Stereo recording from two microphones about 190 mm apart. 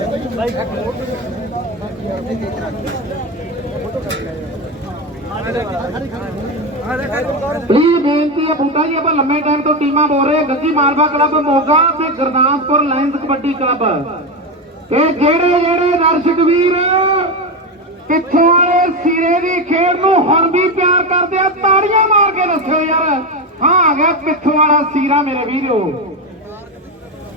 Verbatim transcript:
Please ਬੇਨਤੀ ਹੈ ਬੂਟਾ ਜੀ, ਆਪਾਂ ਲੰਮੇ ਟਾਈਮ ਤੋਂ ਟੀਮਾਂ ਬੋਲ ਰਹੇ ਗੱਗੀ ਮਾਲਵਾ ਕਲੱਬ ਮੋਗਾ ਤੇ ਗੁਰਦਾਸਪੁਰ ਲਾਇਨਸ ਕਬੱਡੀ ਕਲੱਬ ਕਿ ਜਿਹੜੇ ਜਿਹੜੇ ਦਰਸ਼ਕ ਵੀਰ ਕਿੱਥੋਂ ਵਾਲੇ ਸਿਰੇ ਦੀ ਖੇਡ ਨੂੰ ਹੁਣ ਵੀ ਪਿਆਰ ਕਰਦੇ ਆ, ਤਾੜੀਆਂ ਮਾਰ ਕੇ ਦੱਸਿਓ ਯਾਰ। ਹਾਂ ਆ ਗਿਆ ਪਿੱਥੋਂ ਵਾਲਾ ਸੀਰਾ ਮੇਰੇ ਵੀਰੋ।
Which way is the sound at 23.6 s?
40° right (ahead or behind).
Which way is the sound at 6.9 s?
10° right (ahead or behind).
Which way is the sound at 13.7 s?
35° right (ahead or behind).